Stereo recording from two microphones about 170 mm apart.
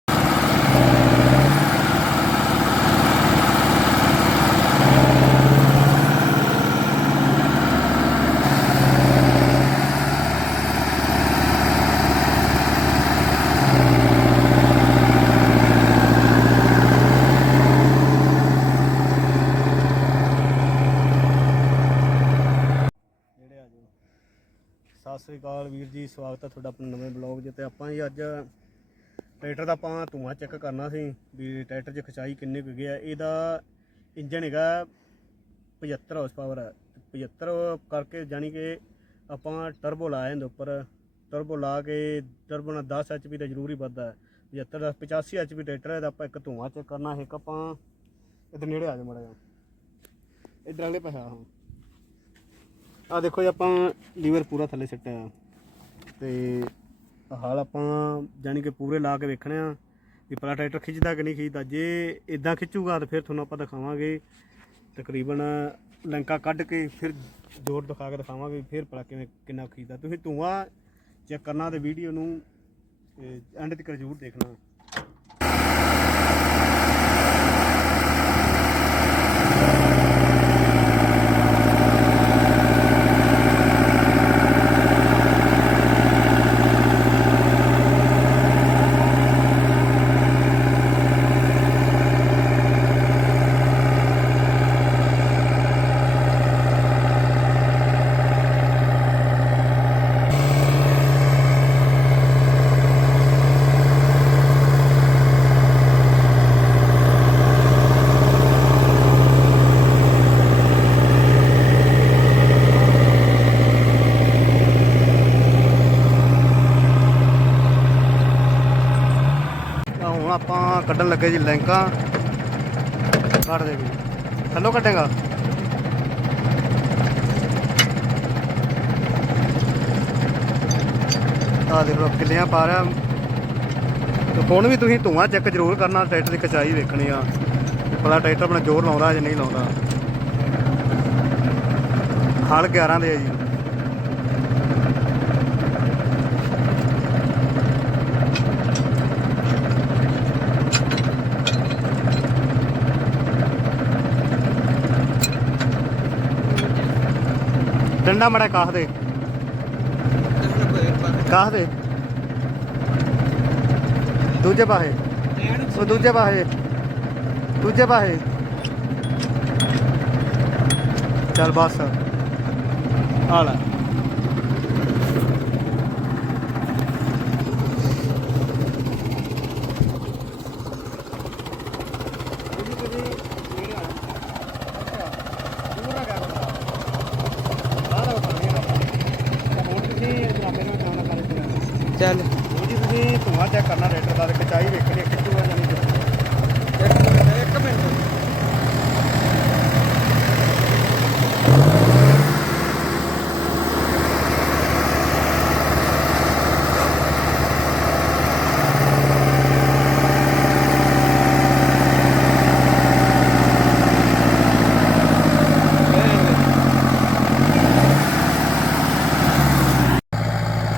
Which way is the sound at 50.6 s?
30° right (ahead or behind).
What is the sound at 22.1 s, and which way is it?
Vehicle, 15° right (ahead or behind).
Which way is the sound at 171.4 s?
20° left (ahead or behind).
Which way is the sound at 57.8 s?
25° right (ahead or behind).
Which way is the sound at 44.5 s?
5° left (ahead or behind).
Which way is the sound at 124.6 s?
10° left (ahead or behind).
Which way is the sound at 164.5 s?
25° left (ahead or behind).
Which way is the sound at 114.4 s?
45° right (ahead or behind).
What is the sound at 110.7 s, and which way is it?
Vehicle, 40° right (ahead or behind).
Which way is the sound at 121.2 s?
10° left (ahead or behind).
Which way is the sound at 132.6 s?
10° left (ahead or behind).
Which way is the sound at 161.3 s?
25° left (ahead or behind).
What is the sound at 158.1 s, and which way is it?
A man's voice, 15° left (ahead or behind).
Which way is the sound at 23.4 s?
5° left (ahead or behind).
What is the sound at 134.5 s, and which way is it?
Speech, 10° left (ahead or behind).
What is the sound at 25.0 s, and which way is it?
Speech, centre (ahead or behind).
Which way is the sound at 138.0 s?
10° left (ahead or behind).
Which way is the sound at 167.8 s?
20° left (ahead or behind).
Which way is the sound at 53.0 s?
5° left (ahead or behind).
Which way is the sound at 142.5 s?
15° left (ahead or behind).